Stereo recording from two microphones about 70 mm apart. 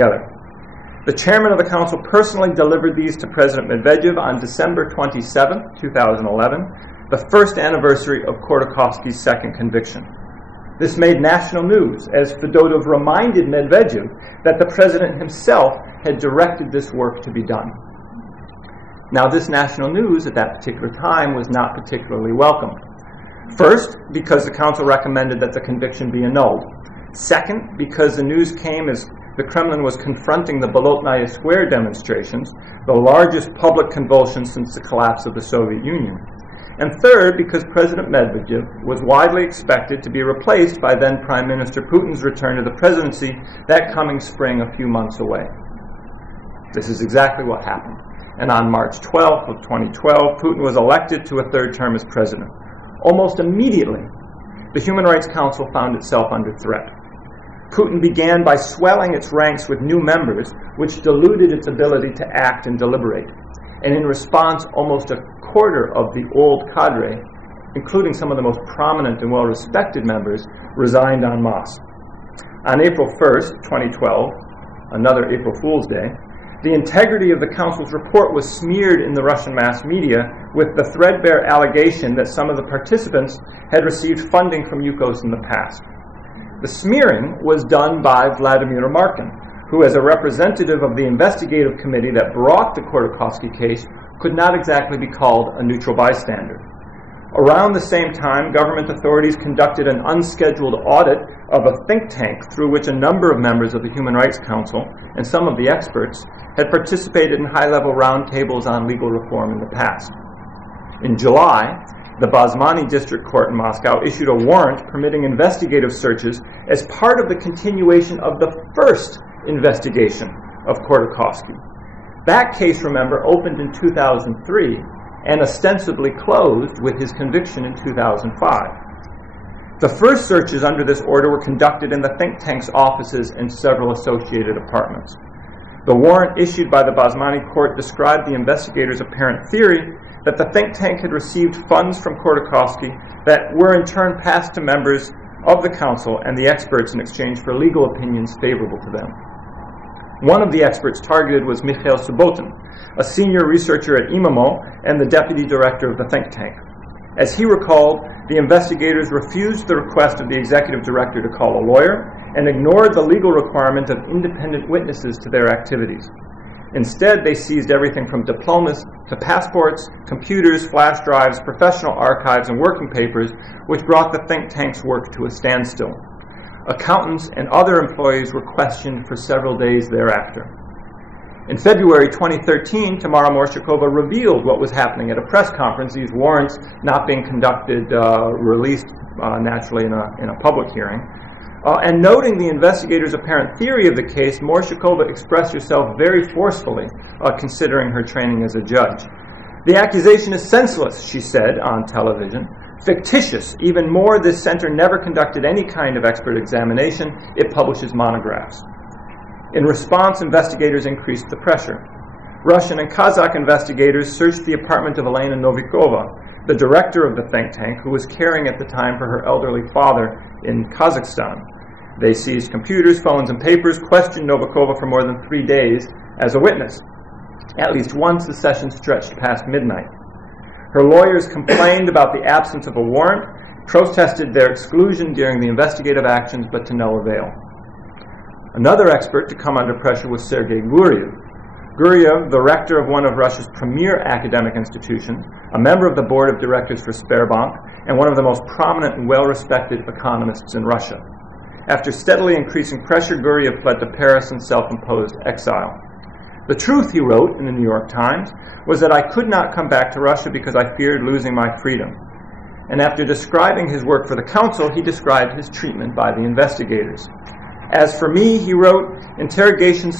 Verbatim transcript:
The chairman of the council personally delivered these to President Medvedev on December twenty-seventh, two thousand eleven, the first anniversary of Khodorkovsky's second conviction. This made national news as Fedotov reminded Medvedev that the president himself had directed this work to be done. Now, this national news at that particular time was not particularly welcomed. First, because the council recommended that the conviction be annulled. Second, because the news came as the Kremlin was confronting the Bolotnaya Square demonstrations, the largest public convulsion since the collapse of the Soviet Union. And third, because President Medvedev was widely expected to be replaced by then Prime Minister Putin's return to the presidency that coming spring a few months away. This is exactly what happened. And on March twelfth of twenty twelve, Putin was elected to a third term as president. Almost immediately, the Human Rights Council found itself under threat. Putin began by swelling its ranks with new members, which diluted its ability to act and deliberate. And in response, almost a quarter of the old cadre, including some of the most prominent and well-respected members, resigned en masse. On April first, twenty twelve, another April Fool's Day, the integrity of the council's report was smeared in the Russian mass media with the threadbare allegation that some of the participants had received funding from Yukos in the past. The smearing was done by Vladimir Markin, who, as a representative of the investigative committee that brought the Khodorkovsky case, could not exactly be called a neutral bystander. Around the same time, government authorities conducted an unscheduled audit of a think tank through which a number of members of the Human Rights Council and some of the experts had participated in high-level roundtables on legal reform in the past. In July, the Basmany District Court in Moscow issued a warrant permitting investigative searches as part of the continuation of the first investigation of Khodorkovsky. That case, remember, opened in two thousand three and ostensibly closed with his conviction in two thousand five. The first searches under this order were conducted in the think tank's offices and several associated apartments. The warrant issued by the Basmany court described the investigators' apparent theory that the think tank had received funds from Khodorkovsky that were in turn passed to members of the council and the experts in exchange for legal opinions favorable to them. One of the experts targeted was Mikhail Subbotin, a senior researcher at I M M O and the deputy director of the think tank. As he recalled, the investigators refused the request of the executive director to call a lawyer and ignored the legal requirement of independent witnesses to their activities. Instead, they seized everything from diplomas to passports, computers, flash drives, professional archives, and working papers, which brought the think tank's work to a standstill. Accountants and other employees were questioned for several days thereafter. In February twenty thirteen, Tamara Morshakova revealed what was happening at a press conference, these warrants not being conducted, uh, released uh, naturally in a, in a public hearing. Uh, and noting the investigators' apparent theory of the case, Morshakova expressed herself very forcefully, uh, considering her training as a judge. The accusation is senseless, she said on television. Fictitious. Even more, this center never conducted any kind of expert examination. It publishes monographs. In response, investigators increased the pressure. Russian and Kazakh investigators searched the apartment of Elena Novikova, the director of the think tank, who was caring at the time for her elderly father in Kazakhstan. They seized computers, phones, and papers, questioned Novikova for more than three days as a witness. At least once, the session stretched past midnight. Her lawyers complained about the absence of a warrant, protested their exclusion during the investigative actions, but to no avail. Another expert to come under pressure was Sergei Guriev. Guriev, the rector of one of Russia's premier academic institutions, a member of the board of directors for Sberbank, and one of the most prominent and well-respected economists in Russia. After steadily increasing pressure, Guriev fled to Paris in self-imposed exile. The truth, he wrote in the New York Times, was that I could not come back to Russia because I feared losing my freedom. And after describing his work for the council, he described his treatment by the investigators. As for me, he wrote, interrogations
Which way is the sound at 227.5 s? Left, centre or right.
Left.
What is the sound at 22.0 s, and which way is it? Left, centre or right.
A man's voice, left.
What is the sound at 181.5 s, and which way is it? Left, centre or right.
A man's voice, left.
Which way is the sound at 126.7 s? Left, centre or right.
Left.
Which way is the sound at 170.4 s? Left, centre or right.
Left.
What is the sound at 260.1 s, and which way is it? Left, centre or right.
A man's voice, left.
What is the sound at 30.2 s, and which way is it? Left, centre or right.
A man's voice, left.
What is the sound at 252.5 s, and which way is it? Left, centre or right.
A man's voice, left.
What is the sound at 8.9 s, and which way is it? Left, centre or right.
A man's voice, left.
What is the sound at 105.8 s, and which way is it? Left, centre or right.
A man's voice, left.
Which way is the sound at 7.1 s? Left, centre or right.
Left.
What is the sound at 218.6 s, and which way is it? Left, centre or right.
Speech, left.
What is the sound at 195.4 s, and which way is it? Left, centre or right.
A man's voice, left.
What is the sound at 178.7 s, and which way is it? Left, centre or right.
Speech, left.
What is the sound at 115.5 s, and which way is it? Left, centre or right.
A man's voice, left.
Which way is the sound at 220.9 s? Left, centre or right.
Left.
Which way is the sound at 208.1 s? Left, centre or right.
Left.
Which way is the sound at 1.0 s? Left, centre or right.
Left.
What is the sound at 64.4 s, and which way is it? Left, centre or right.
A man's voice, left.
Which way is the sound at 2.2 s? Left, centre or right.
Left.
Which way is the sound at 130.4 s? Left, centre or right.
Left.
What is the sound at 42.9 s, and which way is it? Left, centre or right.
A man's voice, left.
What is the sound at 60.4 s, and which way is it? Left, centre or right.
A man's voice, left.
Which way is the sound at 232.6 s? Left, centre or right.
Left.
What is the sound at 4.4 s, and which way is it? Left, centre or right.
A man's voice, left.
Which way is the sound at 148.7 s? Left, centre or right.
Left.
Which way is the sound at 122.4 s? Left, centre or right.
Left.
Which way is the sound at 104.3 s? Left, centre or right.
Left.